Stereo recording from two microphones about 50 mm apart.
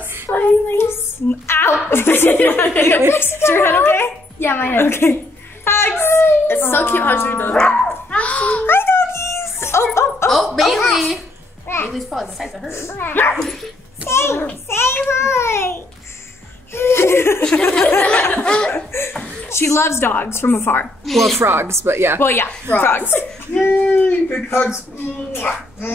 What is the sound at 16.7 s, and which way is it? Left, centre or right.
Laughter, left.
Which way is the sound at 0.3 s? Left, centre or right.
Left.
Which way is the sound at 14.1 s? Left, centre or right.
Left.